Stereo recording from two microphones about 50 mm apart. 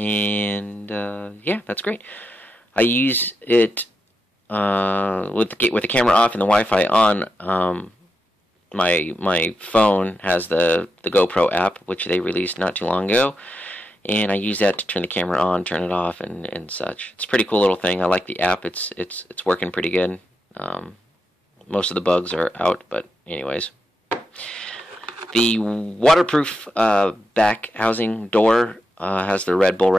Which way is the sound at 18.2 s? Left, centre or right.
Left.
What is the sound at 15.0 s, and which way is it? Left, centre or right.
Speech, left.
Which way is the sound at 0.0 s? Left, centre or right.
Left.